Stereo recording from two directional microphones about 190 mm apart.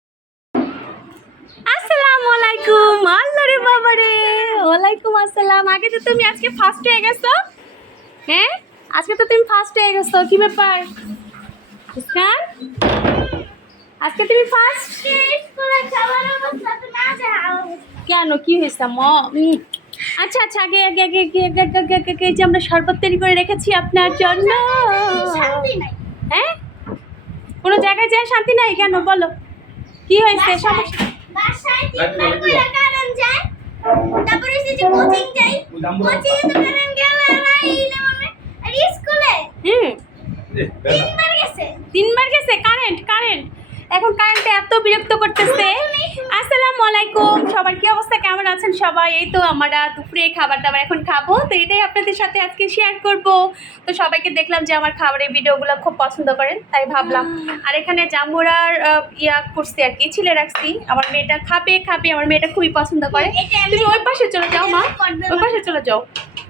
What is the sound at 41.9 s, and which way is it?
A woman's voice, 5° left (ahead or behind).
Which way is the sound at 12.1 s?
25° left (ahead or behind).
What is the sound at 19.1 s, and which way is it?
Speech, 40° left (ahead or behind).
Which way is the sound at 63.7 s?
5° right (ahead or behind).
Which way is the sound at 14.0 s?
15° left (ahead or behind).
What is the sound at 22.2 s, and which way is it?
A woman's voice, 5° left (ahead or behind).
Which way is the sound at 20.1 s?
20° left (ahead or behind).